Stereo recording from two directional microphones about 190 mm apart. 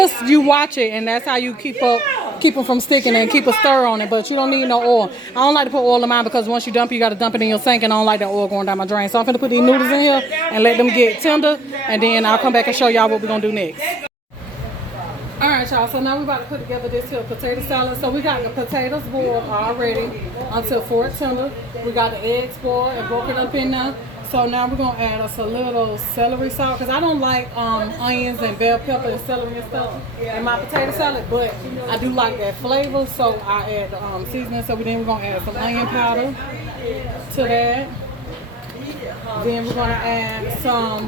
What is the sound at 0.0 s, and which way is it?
A woman's voice, 15° left (ahead or behind).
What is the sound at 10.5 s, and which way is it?
A woman's voice, 15° left (ahead or behind).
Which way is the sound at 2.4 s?
25° left (ahead or behind).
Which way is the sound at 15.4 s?
50° right (ahead or behind).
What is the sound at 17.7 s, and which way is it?
A woman's voice, 20° right (ahead or behind).